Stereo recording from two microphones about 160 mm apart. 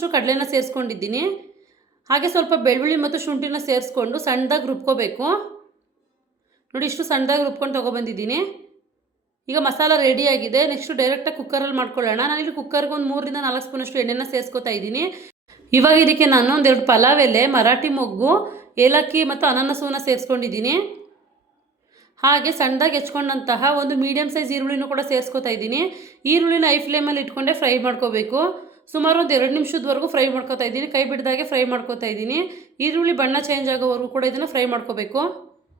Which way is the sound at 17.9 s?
10° right (ahead or behind).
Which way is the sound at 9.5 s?
20° right (ahead or behind).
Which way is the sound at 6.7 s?
15° right (ahead or behind).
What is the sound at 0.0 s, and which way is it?
A woman's voice, 20° right (ahead or behind).